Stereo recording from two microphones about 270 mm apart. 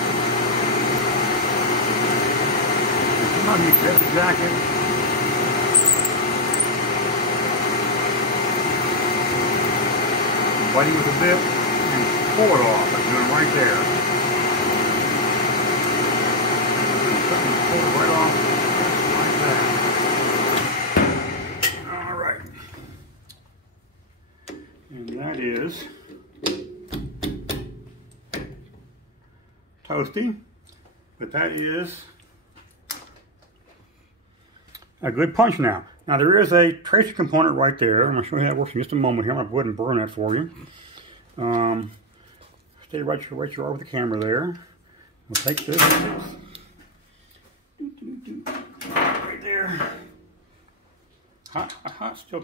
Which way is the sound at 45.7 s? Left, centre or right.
Centre.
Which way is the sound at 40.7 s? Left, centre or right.
Centre.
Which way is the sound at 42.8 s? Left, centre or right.
Centre.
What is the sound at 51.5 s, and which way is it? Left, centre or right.
Speech, right.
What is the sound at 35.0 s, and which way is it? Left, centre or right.
Speech, centre.